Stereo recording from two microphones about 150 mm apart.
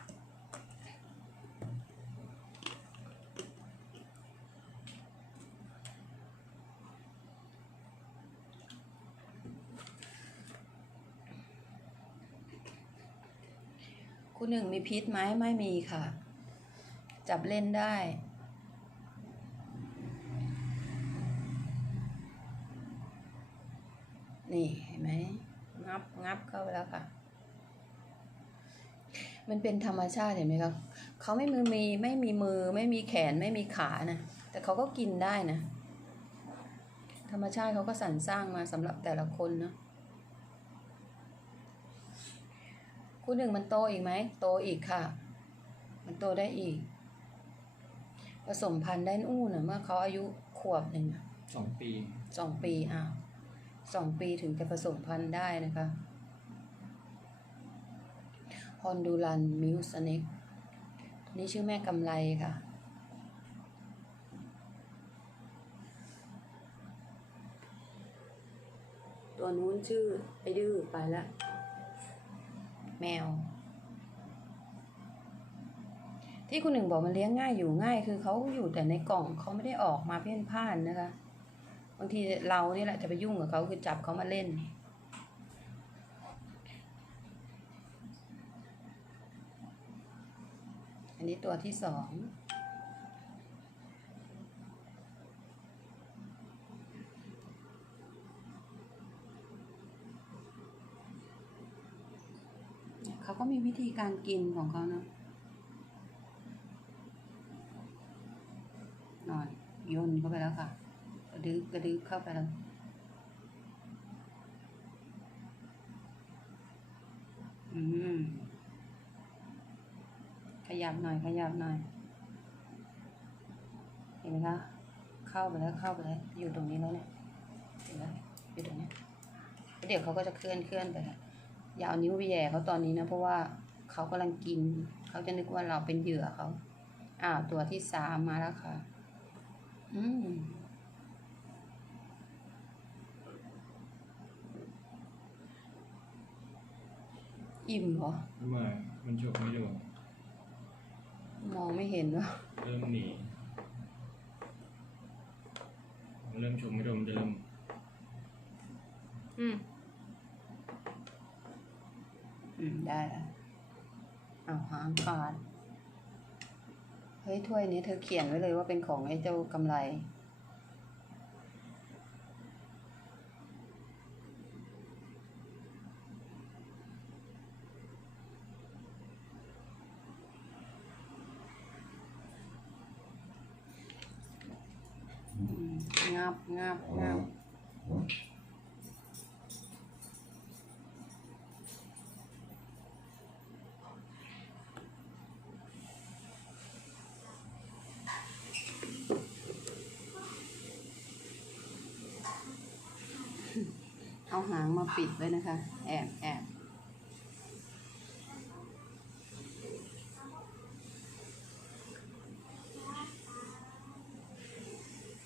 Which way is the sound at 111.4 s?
5° left (ahead or behind).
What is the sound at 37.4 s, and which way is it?
A woman's voice, centre (ahead or behind).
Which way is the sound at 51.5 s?
60° right (ahead or behind).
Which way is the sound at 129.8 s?
5° left (ahead or behind).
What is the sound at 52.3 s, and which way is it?
A woman's voice, centre (ahead or behind).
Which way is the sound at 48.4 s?
Centre (ahead or behind).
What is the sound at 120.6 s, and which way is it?
A woman's voice, 10° left (ahead or behind).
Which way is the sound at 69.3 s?
15° left (ahead or behind).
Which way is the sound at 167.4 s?
Centre (ahead or behind).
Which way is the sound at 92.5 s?
80° left.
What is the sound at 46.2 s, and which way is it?
A woman's voice, centre (ahead or behind).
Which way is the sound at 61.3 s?
Centre (ahead or behind).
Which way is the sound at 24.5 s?
Centre (ahead or behind).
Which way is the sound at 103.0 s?
5° left (ahead or behind).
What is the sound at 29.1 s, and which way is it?
A woman's voice, centre (ahead or behind).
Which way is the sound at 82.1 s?
5° left (ahead or behind).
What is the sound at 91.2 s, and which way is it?
A woman's voice, 5° left (ahead or behind).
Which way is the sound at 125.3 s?
5° left (ahead or behind).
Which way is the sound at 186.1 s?
10° left (ahead or behind).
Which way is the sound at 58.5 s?
Centre (ahead or behind).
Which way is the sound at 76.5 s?
5° left (ahead or behind).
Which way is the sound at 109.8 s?
5° left (ahead or behind).